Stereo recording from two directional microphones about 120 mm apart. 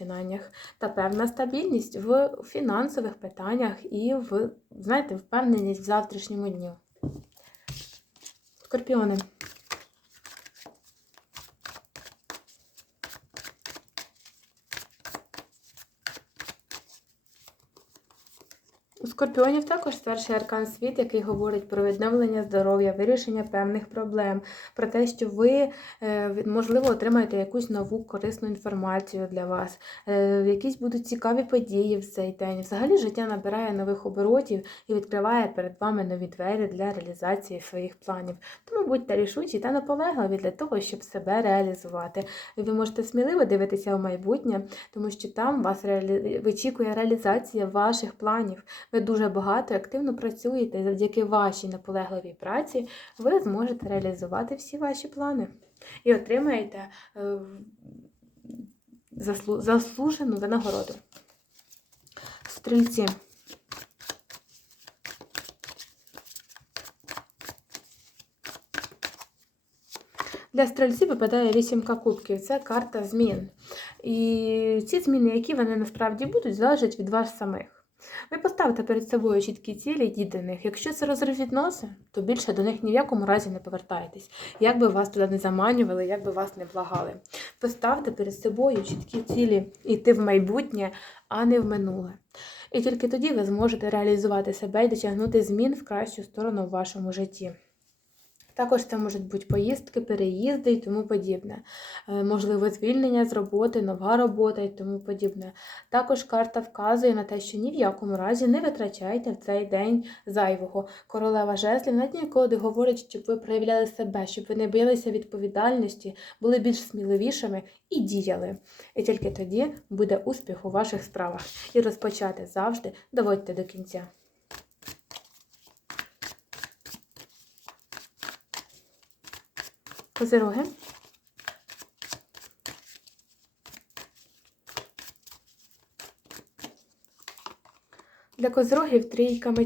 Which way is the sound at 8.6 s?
40° left (ahead or behind).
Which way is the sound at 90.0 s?
25° left (ahead or behind).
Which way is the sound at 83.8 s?
45° left (ahead or behind).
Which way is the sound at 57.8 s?
Centre (ahead or behind).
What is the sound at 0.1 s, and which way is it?
Speech, 40° left (ahead or behind).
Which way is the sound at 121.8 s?
25° left (ahead or behind).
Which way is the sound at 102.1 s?
45° left (ahead or behind).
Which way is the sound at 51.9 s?
15° left (ahead or behind).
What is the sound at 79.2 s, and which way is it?
Speech, centre (ahead or behind).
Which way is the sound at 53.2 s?
20° left (ahead or behind).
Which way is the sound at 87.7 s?
40° left (ahead or behind).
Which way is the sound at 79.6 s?
15° left (ahead or behind).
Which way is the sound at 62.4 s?
25° left (ahead or behind).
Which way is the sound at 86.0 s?
20° right (ahead or behind).